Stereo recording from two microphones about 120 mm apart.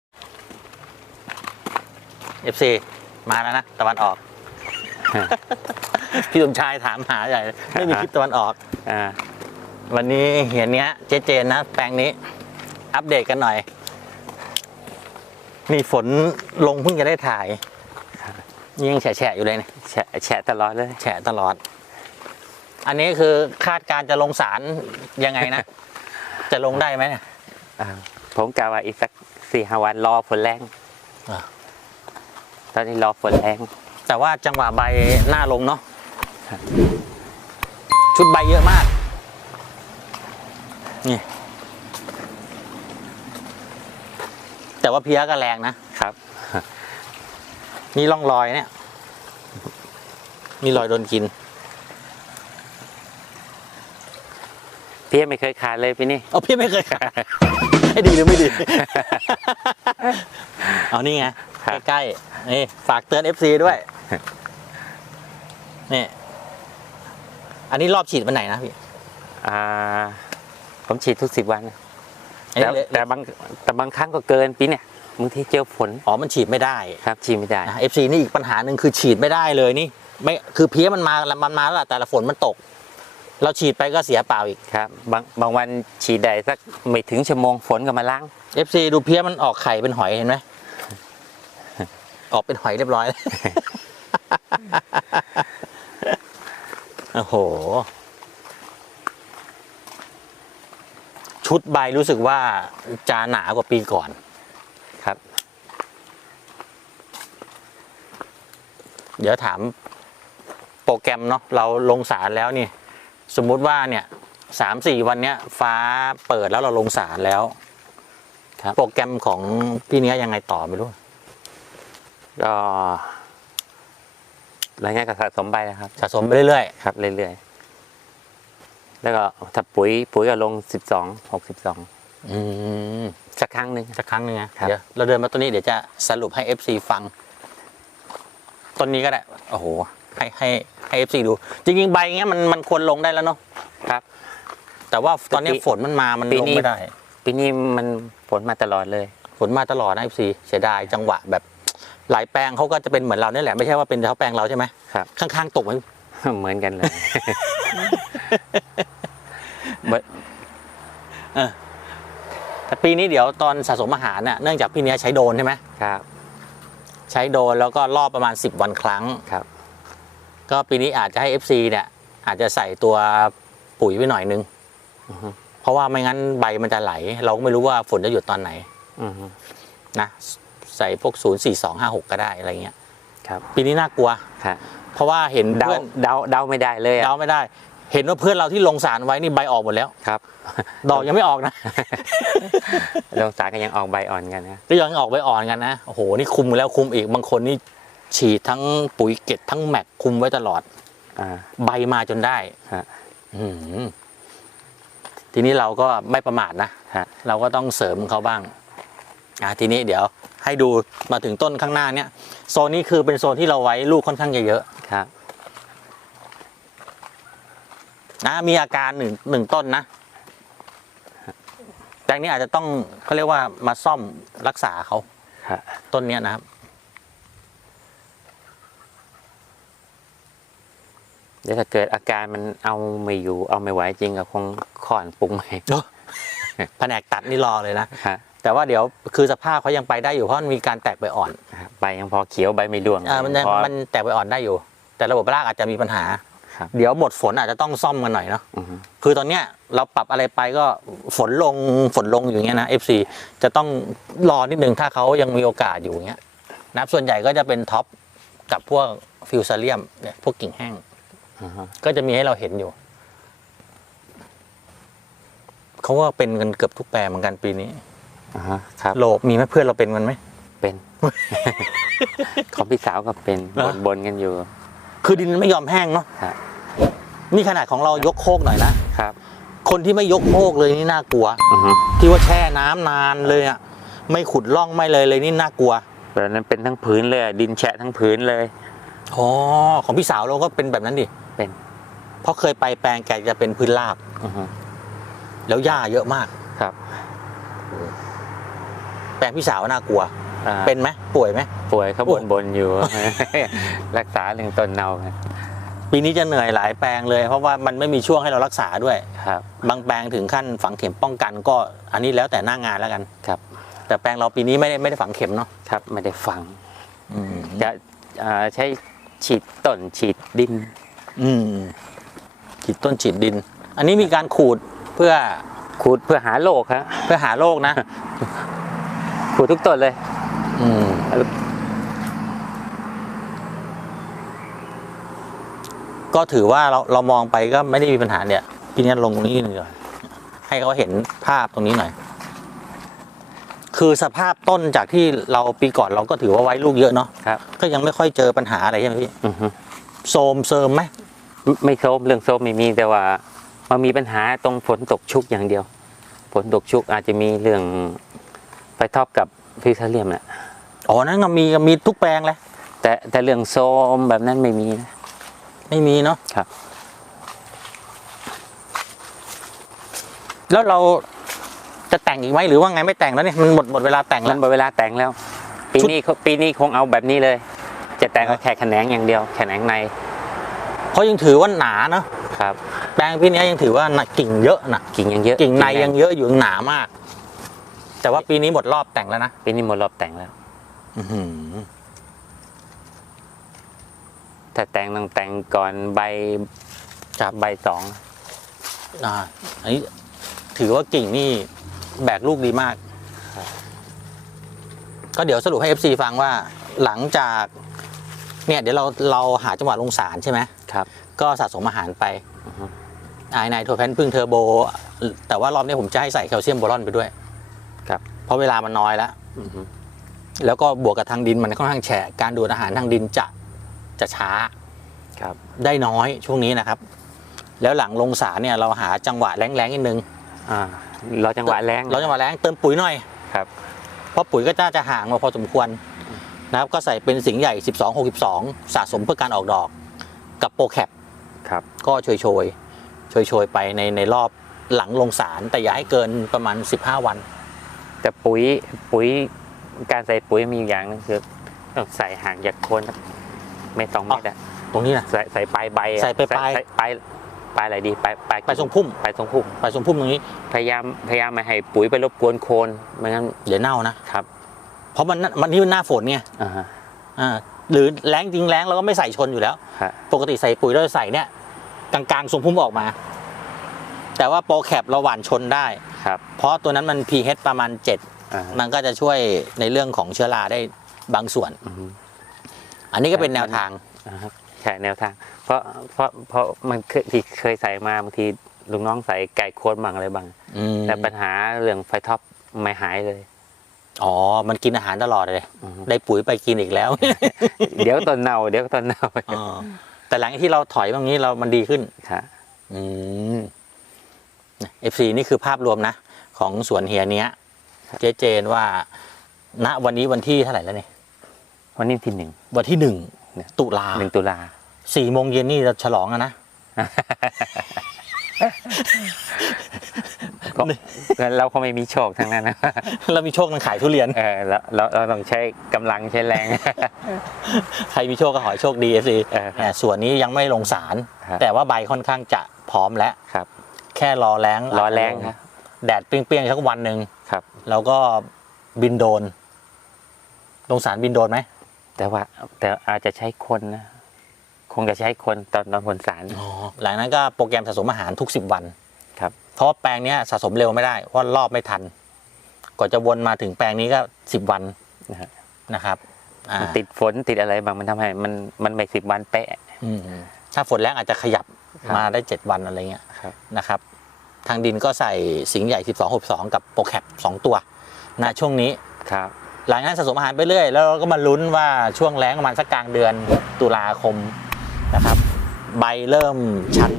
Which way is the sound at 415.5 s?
50° right (ahead or behind).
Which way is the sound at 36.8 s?
Centre (ahead or behind).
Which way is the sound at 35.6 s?
40° right (ahead or behind).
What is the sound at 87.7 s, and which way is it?
Speech, 40° right (ahead or behind).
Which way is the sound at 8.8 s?
40° right (ahead or behind).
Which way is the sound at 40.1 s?
35° right (ahead or behind).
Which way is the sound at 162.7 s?
45° right (ahead or behind).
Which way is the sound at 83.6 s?
45° right (ahead or behind).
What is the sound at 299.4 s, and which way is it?
Speech, 30° right (ahead or behind).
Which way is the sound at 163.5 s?
35° right (ahead or behind).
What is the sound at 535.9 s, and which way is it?
Speech, 45° right (ahead or behind).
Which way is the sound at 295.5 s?
50° right (ahead or behind).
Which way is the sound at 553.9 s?
50° right (ahead or behind).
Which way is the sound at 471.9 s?
55° right (ahead or behind).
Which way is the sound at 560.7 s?
50° right (ahead or behind).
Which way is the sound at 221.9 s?
45° right (ahead or behind).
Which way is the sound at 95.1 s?
40° right (ahead or behind).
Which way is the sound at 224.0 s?
25° right (ahead or behind).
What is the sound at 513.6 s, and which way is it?
Speech, 45° right (ahead or behind).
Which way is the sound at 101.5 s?
45° right (ahead or behind).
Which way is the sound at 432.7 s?
45° right (ahead or behind).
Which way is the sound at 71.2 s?
35° right (ahead or behind).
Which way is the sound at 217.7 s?
40° right (ahead or behind).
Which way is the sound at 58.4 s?
45° right (ahead or behind).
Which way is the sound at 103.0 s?
50° right (ahead or behind).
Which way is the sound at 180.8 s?
50° right (ahead or behind).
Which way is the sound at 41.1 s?
35° right (ahead or behind).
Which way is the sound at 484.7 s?
40° right (ahead or behind).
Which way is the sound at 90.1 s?
45° right (ahead or behind).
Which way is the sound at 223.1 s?
40° right (ahead or behind).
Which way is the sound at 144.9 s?
50° right (ahead or behind).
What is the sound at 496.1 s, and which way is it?
Speech, 45° right (ahead or behind).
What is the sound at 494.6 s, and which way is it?
Speech, 45° right (ahead or behind).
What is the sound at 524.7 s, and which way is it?
Speech, 40° right (ahead or behind).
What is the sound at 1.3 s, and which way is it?
Biting, 40° right (ahead or behind).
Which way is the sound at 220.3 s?
25° right (ahead or behind).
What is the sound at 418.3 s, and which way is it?
Speech, 45° right (ahead or behind).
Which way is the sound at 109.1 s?
40° right (ahead or behind).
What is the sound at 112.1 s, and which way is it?
Speech, 45° right (ahead or behind).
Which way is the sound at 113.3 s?
35° right (ahead or behind).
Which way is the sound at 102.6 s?
30° right (ahead or behind).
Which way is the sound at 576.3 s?
35° right (ahead or behind).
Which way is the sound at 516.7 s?
40° right (ahead or behind).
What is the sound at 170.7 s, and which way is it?
Speech, 50° right (ahead or behind).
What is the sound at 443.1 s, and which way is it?
Speech, 35° right (ahead or behind).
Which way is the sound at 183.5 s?
50° right (ahead or behind).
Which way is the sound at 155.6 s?
35° right (ahead or behind).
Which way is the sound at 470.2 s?
50° right (ahead or behind).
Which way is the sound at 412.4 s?
25° right (ahead or behind).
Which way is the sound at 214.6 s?
35° right (ahead or behind).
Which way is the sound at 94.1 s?
45° right (ahead or behind).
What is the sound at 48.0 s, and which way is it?
Speech, 45° right (ahead or behind).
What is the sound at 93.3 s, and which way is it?
Speech, 35° right (ahead or behind).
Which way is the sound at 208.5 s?
30° right (ahead or behind).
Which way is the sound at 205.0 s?
40° right (ahead or behind).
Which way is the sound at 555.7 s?
40° right (ahead or behind).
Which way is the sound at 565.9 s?
40° right (ahead or behind).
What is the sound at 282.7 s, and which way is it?
Speech, 45° right (ahead or behind).